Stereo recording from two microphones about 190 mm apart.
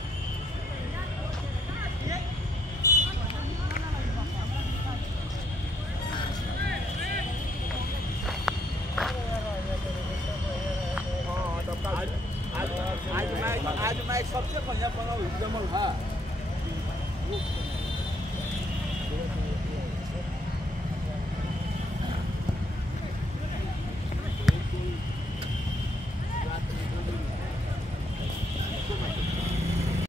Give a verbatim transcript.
आज मैं सबसे बढ़िया बना जमल है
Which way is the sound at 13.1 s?
15° right (ahead or behind).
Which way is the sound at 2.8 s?
15° left (ahead or behind).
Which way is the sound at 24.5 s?
Centre (ahead or behind).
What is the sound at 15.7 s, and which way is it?
Speech, 20° right (ahead or behind).